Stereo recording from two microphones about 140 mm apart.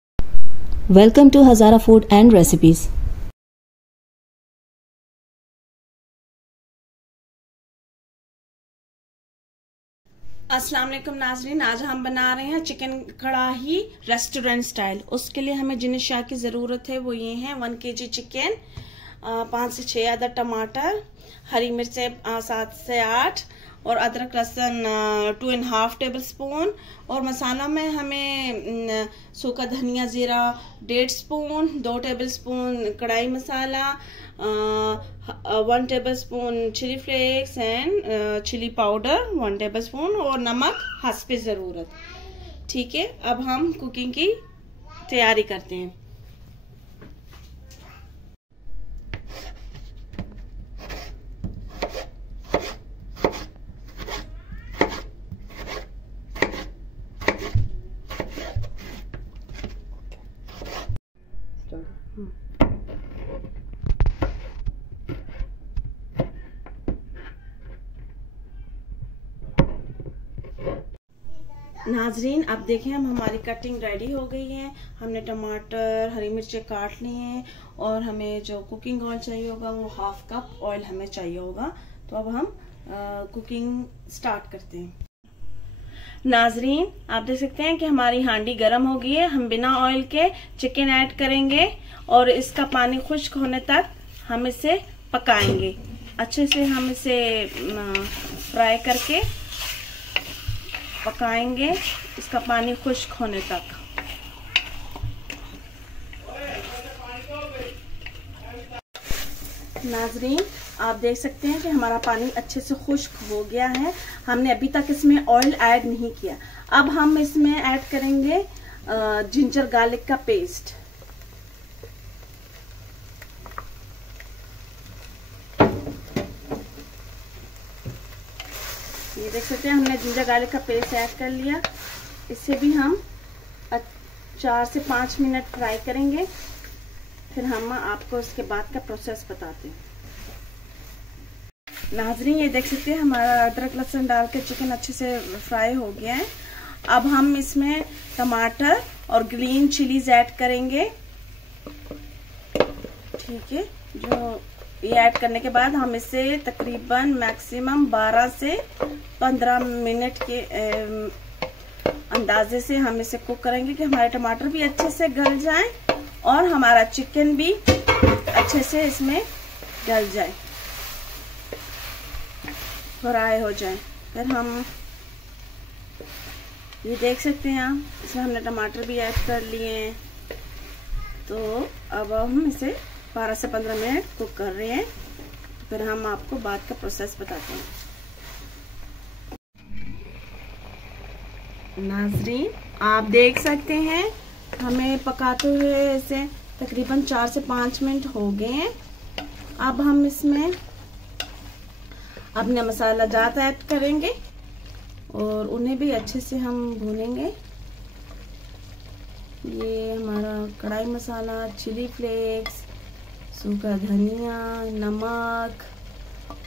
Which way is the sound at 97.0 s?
Centre (ahead or behind).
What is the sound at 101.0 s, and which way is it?
Speech, 5° left (ahead or behind).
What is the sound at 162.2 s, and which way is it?
A woman's voice, 20° left (ahead or behind).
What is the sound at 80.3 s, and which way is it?
A woman's voice, 55° left (ahead or behind).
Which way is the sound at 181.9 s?
10° left (ahead or behind).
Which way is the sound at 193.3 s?
10° right (ahead or behind).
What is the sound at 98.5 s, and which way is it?
Speech, 10° left (ahead or behind).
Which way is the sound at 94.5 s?
5° left (ahead or behind).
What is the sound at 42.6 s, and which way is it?
A woman's voice, 80° right.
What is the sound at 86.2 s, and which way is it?
Speech, centre (ahead or behind).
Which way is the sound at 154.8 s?
15° left (ahead or behind).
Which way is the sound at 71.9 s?
65° left (ahead or behind).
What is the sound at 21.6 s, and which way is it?
A woman's voice, 60° right (ahead or behind).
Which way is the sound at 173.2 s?
15° left (ahead or behind).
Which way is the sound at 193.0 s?
25° right (ahead or behind).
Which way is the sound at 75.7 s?
45° left (ahead or behind).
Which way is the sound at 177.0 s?
15° left (ahead or behind).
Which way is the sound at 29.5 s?
90° right.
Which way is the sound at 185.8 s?
10° left (ahead or behind).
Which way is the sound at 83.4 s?
65° left (ahead or behind).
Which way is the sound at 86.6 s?
Centre (ahead or behind).